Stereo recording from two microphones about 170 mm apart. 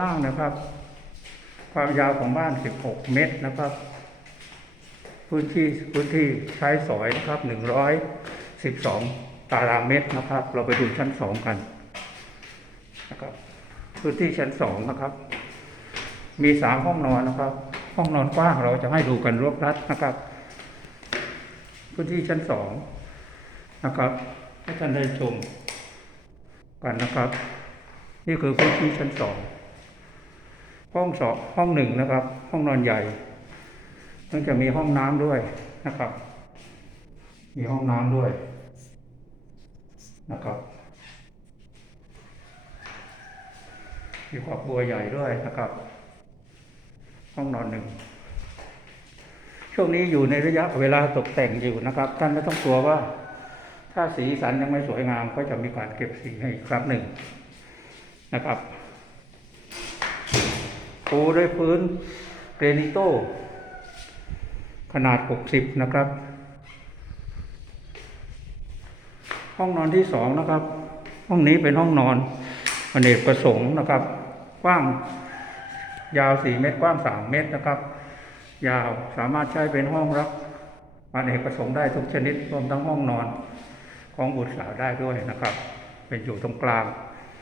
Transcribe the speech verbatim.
บ้างนะครับความยาวของบ้านสิบหกเมตรนะครับพื้นที่พื้นที่ใช้สอยนะครับหนึ่งร้อยสิบสองตารางเมตรนะครับเราไปดูชั้นสองกันนะครับพื้นที่ชั้นสองนะครับมีสามห้องนอนนะครับห้องนอนกว้างเราจะให้ดูกันรวบรัดนะครับพื้นที่ชั้นสองนะครับให้ท่านได้ชมกันนะครับนี่คือพื้นที่ชั้นสองห้องสองห้องหนึ่งนะครับห้องนอนใหญ่มันจะมีห้องน้ำด้วยนะครับมีห้องน้ำด้วยนะครับมีครอบครัวใหญ่ด้วยนะครับห้องนอนหนึ่งช่วงนี้อยู่ในระยะเวลาตกแต่งอยู่นะครับท่านไม่ต้องกลัวว่าถ้าสีสันยังไม่สวยงามก็จะมีการเก็บสีให้อีกครั้งหนึ่งนะครับปูด้วยพื้นเกรนิโต้ขนาดหกสิบนะครับห้องนอนที่สองนะครับห้องนี้เป็นห้องนอนอเนกประสงค์นะครับกว้างยาวสี่เมตรกว้างสามเมตรนะครับยาวสามารถใช้เป็นห้องรับอเนกประสงค์ได้ทุกชนิดรวมทั้งห้องนอนของบุตรสาวได้ด้วยนะครับเป็นอยู่ตรงกลาง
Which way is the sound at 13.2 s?
10° right (ahead or behind).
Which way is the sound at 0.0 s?
Centre (ahead or behind).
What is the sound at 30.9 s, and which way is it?
A man's voice, 10° right (ahead or behind).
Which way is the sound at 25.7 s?
60° right (ahead or behind).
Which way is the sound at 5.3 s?
15° right (ahead or behind).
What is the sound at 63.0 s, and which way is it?
A man's voice, 15° right (ahead or behind).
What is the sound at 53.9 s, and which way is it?
A man's voice, 15° right (ahead or behind).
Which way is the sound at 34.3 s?
15° right (ahead or behind).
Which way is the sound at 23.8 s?
20° right (ahead or behind).